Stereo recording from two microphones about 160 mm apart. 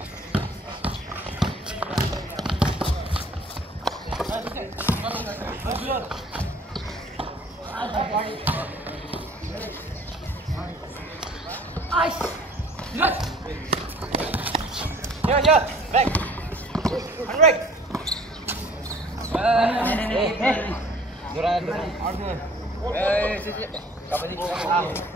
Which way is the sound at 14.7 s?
10° right (ahead or behind).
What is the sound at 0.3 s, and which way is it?
Music, 10° right (ahead or behind).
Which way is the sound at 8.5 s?
10° right (ahead or behind).